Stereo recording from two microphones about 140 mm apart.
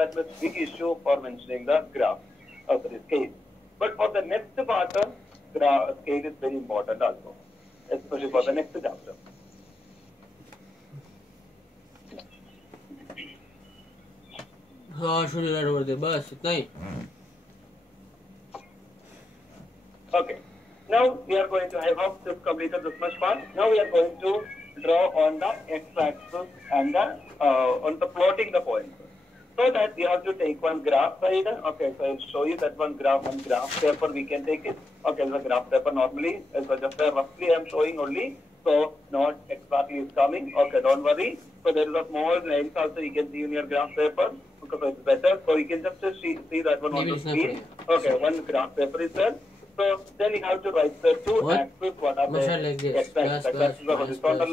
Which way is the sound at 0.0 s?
5° right (ahead or behind).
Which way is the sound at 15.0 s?
45° left (ahead or behind).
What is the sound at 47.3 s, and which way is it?
Speech, centre (ahead or behind).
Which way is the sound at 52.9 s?
5° right (ahead or behind).